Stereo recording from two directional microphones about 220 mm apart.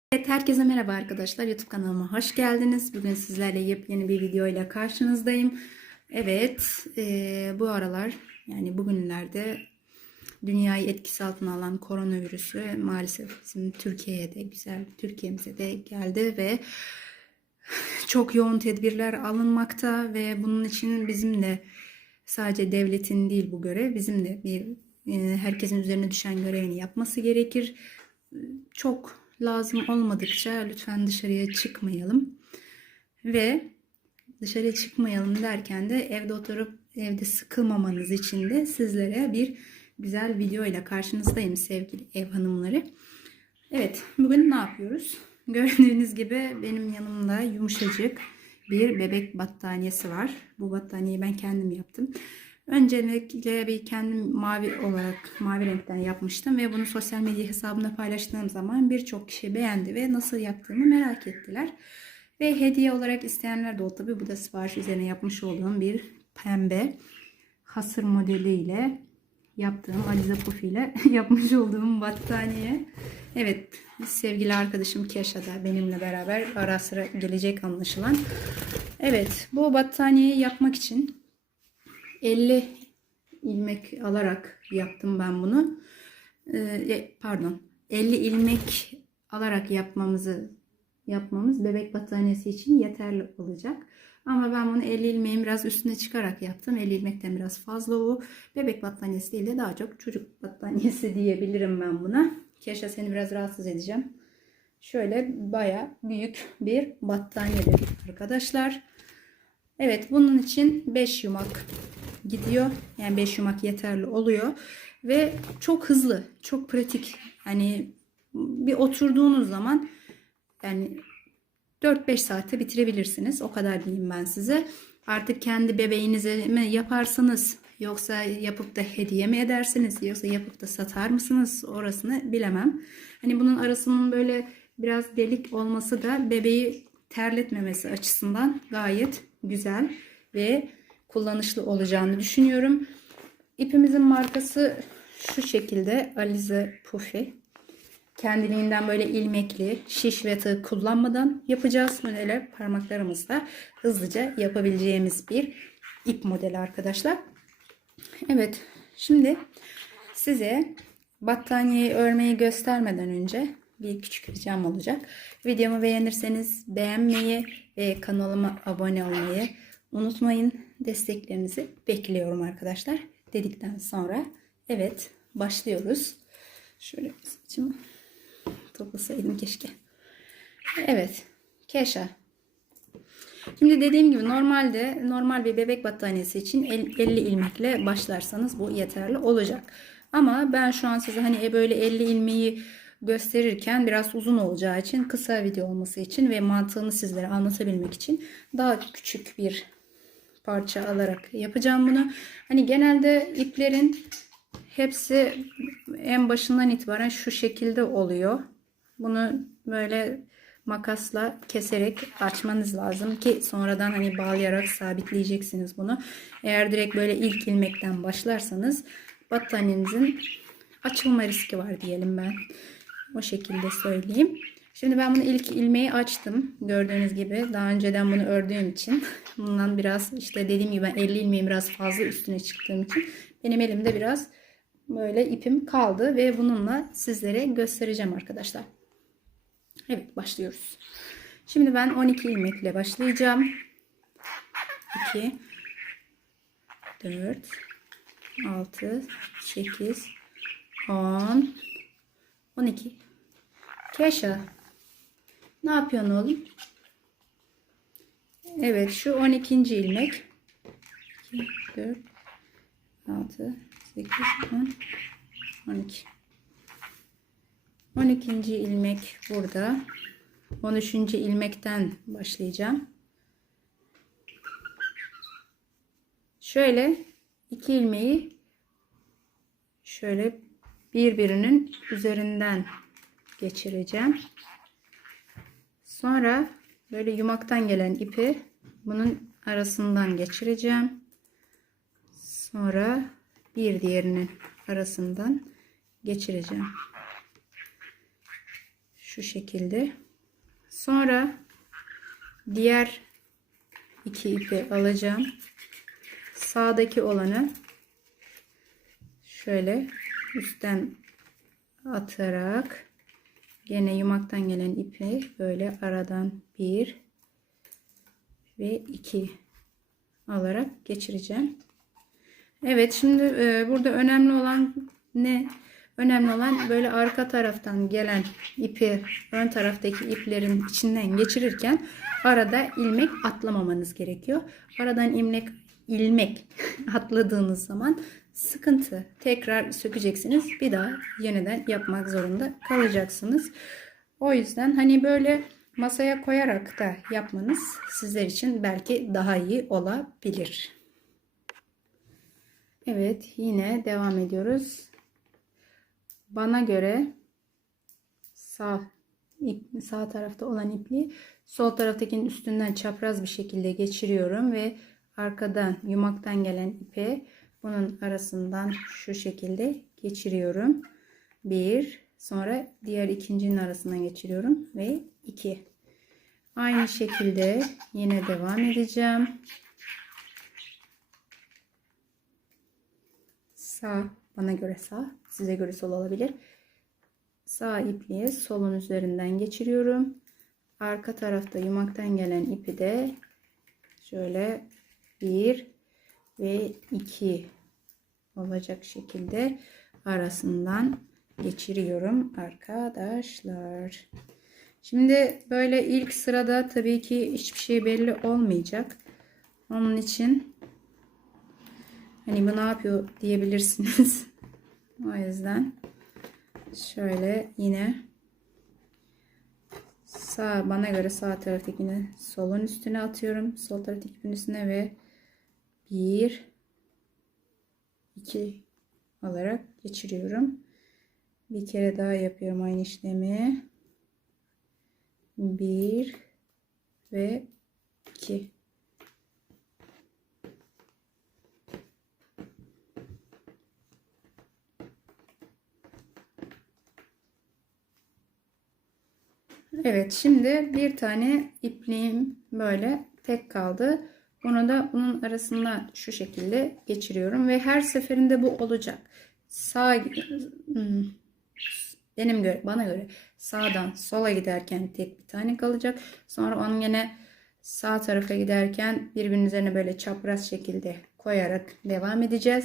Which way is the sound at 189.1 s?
5° left (ahead or behind).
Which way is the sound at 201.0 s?
5° left (ahead or behind).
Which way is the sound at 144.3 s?
5° left (ahead or behind).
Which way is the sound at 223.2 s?
5° left (ahead or behind).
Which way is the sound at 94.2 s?
10° left (ahead or behind).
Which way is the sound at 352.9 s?
10° left (ahead or behind).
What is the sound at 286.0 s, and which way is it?
Speech, 10° left (ahead or behind).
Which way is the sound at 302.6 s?
5° left (ahead or behind).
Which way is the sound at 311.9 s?
10° left (ahead or behind).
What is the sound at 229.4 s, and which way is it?
Speech, 5° left (ahead or behind).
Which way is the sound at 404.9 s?
10° left (ahead or behind).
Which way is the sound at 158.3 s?
5° left (ahead or behind).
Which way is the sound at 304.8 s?
5° left (ahead or behind).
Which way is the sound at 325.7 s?
10° left (ahead or behind).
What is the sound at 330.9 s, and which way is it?
A woman's voice, 10° left (ahead or behind).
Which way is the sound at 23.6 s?
5° left (ahead or behind).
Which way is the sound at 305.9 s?
15° right (ahead or behind).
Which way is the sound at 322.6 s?
5° left (ahead or behind).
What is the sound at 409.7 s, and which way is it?
Speech, 5° left (ahead or behind).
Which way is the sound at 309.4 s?
10° left (ahead or behind).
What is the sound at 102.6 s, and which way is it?
Speech, 5° left (ahead or behind).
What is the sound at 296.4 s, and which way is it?
Pant, 10° right (ahead or behind).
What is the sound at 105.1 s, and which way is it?
A woman's voice, 5° left (ahead or behind).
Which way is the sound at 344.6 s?
Centre (ahead or behind).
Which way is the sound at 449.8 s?
10° left (ahead or behind).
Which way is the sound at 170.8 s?
10° left (ahead or behind).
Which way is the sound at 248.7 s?
10° right (ahead or behind).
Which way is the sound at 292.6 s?
10° left (ahead or behind).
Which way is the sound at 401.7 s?
Centre (ahead or behind).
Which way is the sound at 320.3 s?
10° left (ahead or behind).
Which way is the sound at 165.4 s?
10° left (ahead or behind).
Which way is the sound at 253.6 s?
10° right (ahead or behind).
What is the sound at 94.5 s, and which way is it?
A woman's voice, 10° left (ahead or behind).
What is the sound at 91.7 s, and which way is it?
Speech, 15° left (ahead or behind).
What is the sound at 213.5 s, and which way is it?
Speech, 5° left (ahead or behind).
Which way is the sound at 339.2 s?
5° left (ahead or behind).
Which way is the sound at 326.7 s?
5° left (ahead or behind).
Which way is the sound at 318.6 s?
10° left (ahead or behind).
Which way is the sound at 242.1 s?
10° right (ahead or behind).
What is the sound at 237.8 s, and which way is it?
Speech, 5° left (ahead or behind).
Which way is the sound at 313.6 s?
10° left (ahead or behind).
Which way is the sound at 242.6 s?
5° left (ahead or behind).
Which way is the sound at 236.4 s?
5° left (ahead or behind).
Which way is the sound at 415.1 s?
10° left (ahead or behind).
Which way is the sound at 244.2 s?
10° right (ahead or behind).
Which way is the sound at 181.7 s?
5° left (ahead or behind).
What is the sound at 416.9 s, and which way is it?
Speech, 5° left (ahead or behind).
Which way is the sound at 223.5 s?
10° right (ahead or behind).